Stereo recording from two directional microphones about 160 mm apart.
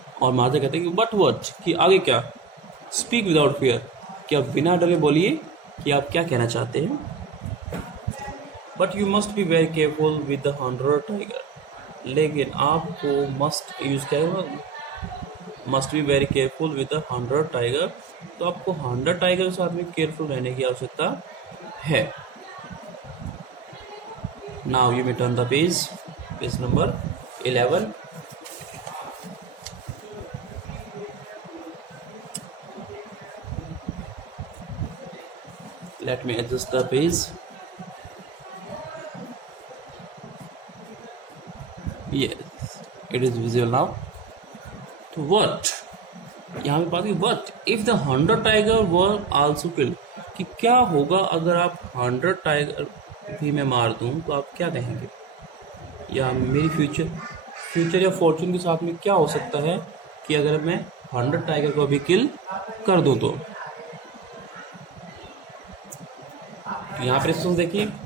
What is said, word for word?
और मार्था कहते हैं कि बट व्हाट, कि आगे क्या, स्पीक विदाउट फियर, कि आप बिना डरे बोलिए कि आप क्या कहना चाहते हैं। But you must be very careful with the Hunter tiger, लेकिन आपको मस्ट यूज क्या, must be very careful with the Hunter tiger, तो आपको हंटर टाइगर के साथ में केयरफुल रहने की आवश्यकता है। Now you may turn the page, page number eleven. Let me adjust the page. Yes, it is visible now. So what? यहाँ पे बात की what if the hunter tiger were also killed, कि क्या होगा अगर आप hunter tiger भी मैं मार दूँ तो आप क्या कहेंगे, या मेरी फ्यूचर फ्यूचर या फॉर्चून के साथ में क्या हो सकता है कि अगर मैं hunter tiger को भी किल कर दूँ तो। यहाँ पर देखिए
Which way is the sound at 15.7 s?
65° right (ahead or behind).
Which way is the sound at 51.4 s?
90° right.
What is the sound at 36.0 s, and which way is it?
Speech, 35° right (ahead or behind).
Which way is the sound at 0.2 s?
50° right (ahead or behind).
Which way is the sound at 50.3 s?
55° right (ahead or behind).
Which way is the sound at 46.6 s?
55° right (ahead or behind).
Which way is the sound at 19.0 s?
70° right (ahead or behind).